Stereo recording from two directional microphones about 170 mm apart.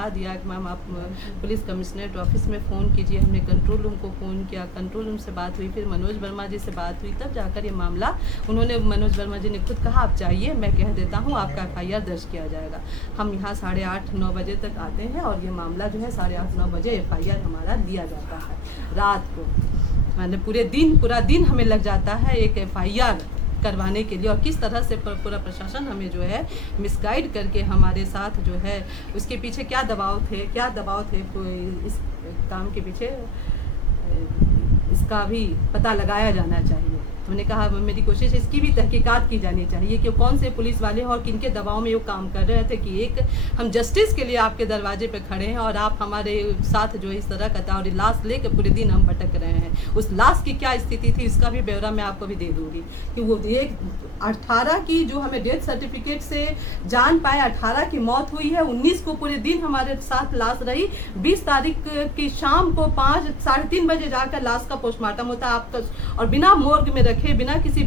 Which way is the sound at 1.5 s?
5° left (ahead or behind).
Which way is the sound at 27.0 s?
Centre (ahead or behind).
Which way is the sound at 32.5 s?
10° left (ahead or behind).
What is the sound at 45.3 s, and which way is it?
Speech, centre (ahead or behind).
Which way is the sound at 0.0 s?
5° left (ahead or behind).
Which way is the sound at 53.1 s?
15° left (ahead or behind).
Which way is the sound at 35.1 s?
10° left (ahead or behind).